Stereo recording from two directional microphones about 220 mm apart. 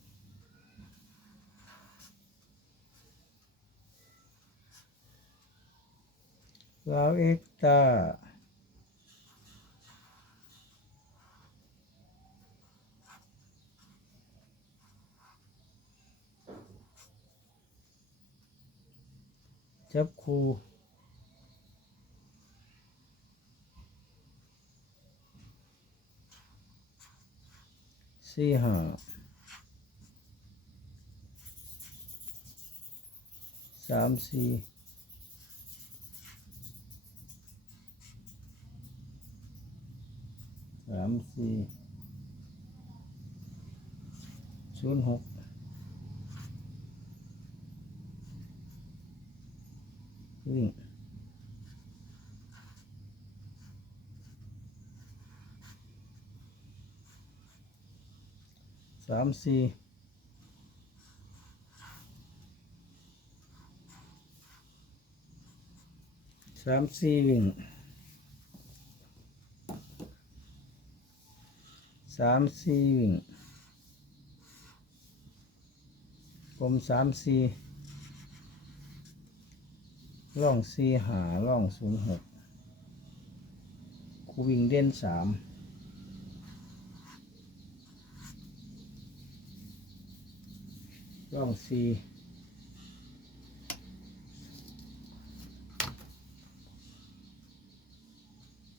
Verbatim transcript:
Wow, एकता चक्कू सिंह सामसी सामसी सुनहकพึ่งสามสี่สามสี่วิ่งสามสี่วิ่งกลมสามสี่ล่องสี่หาล่องศูนย์หกคูวิ่งเด่นสามล่องสี่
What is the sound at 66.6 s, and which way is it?
Speech, 45° left (ahead or behind).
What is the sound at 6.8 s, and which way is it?
Speech, 50° left (ahead or behind).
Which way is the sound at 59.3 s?
50° left (ahead or behind).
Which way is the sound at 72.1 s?
50° left (ahead or behind).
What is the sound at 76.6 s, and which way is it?
Speech, 50° left (ahead or behind).